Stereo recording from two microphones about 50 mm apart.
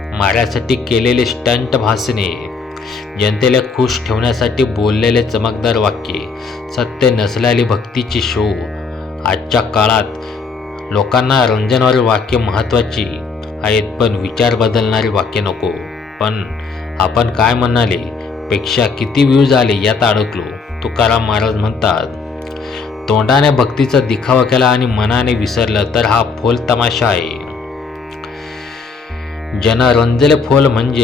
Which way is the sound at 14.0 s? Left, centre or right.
Centre.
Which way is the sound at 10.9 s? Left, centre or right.
Centre.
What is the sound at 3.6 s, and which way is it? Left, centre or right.
Speech, centre.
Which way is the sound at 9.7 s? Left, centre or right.
Left.